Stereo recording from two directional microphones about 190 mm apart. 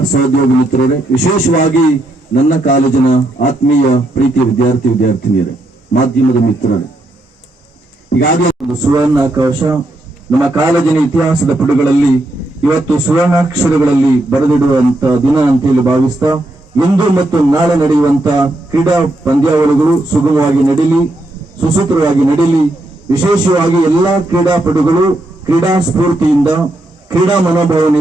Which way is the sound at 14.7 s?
20° right (ahead or behind).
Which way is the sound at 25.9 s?
20° right (ahead or behind).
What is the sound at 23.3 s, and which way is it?
A man's voice, 20° right (ahead or behind).